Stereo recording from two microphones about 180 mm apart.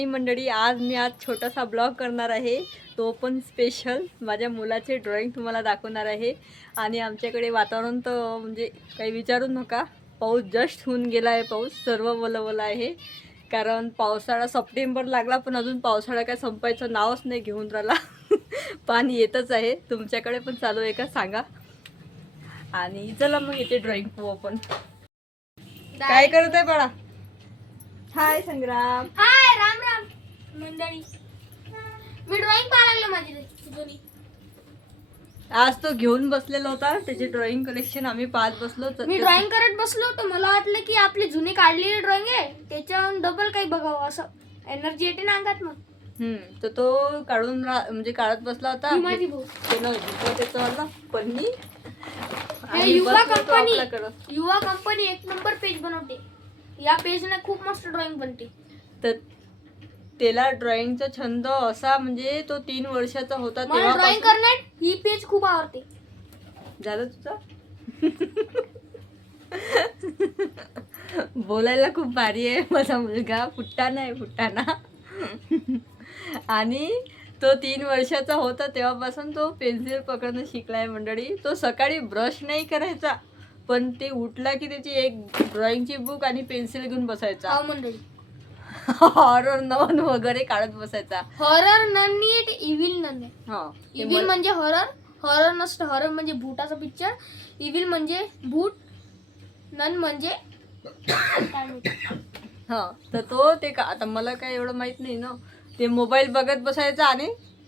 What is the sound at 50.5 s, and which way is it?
Speech, 15° right (ahead or behind).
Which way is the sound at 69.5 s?
5° right (ahead or behind).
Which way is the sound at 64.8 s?
15° left (ahead or behind).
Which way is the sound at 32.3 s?
15° left (ahead or behind).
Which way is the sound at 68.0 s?
5° right (ahead or behind).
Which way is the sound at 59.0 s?
5° right (ahead or behind).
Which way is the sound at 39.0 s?
10° left (ahead or behind).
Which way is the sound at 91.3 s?
20° left (ahead or behind).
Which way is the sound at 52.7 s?
15° left (ahead or behind).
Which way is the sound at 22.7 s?
10° left (ahead or behind).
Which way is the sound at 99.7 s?
20° left (ahead or behind).